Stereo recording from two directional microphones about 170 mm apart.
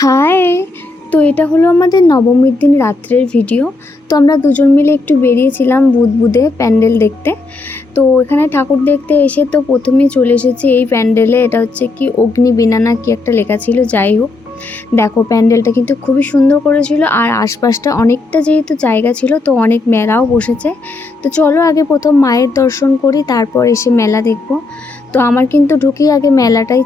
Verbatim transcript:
High, তো এটা হলো আমাদের নবমীর দিন রাত্রের ভিডিও। তো আমরা দুজন মিলে একটু বেরিয়েছিলাম বুদবুদে প্যান্ডেল দেখতে। তো এখানে ঠাকুর দেখতে এসে তো প্রথমেই চলে এসেছি এই প্যান্ডেলে। এটা হচ্ছে কি অগ্নিবীণা না কি একটা লেখা ছিল, যাই হোক। দেখো প্যান্ডেলটা কিন্তু খুবই সুন্দর করেছিল, আর আশপাশটা অনেকটা যেহেতু জায়গা ছিল তো অনেক মেলাও বসেছে। তো চলো আগে প্রথম মায়ের দর্শন করি, তারপর এসে মেলা দেখব। তো আমার কিন্তু ঢুকেই আগে মেলাটাই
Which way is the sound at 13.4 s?
10° left (ahead or behind).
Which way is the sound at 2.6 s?
10° left (ahead or behind).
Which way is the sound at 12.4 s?
20° left (ahead or behind).